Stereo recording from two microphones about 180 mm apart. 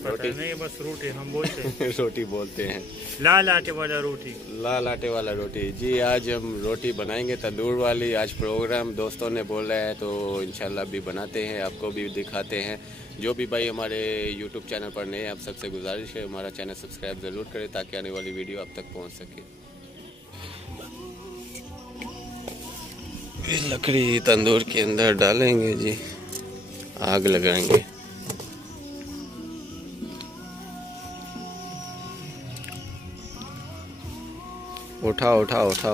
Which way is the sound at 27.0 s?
20° right (ahead or behind).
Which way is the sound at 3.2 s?
20° right (ahead or behind).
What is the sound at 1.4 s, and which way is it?
Speech, 5° left (ahead or behind).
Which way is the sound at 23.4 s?
25° right (ahead or behind).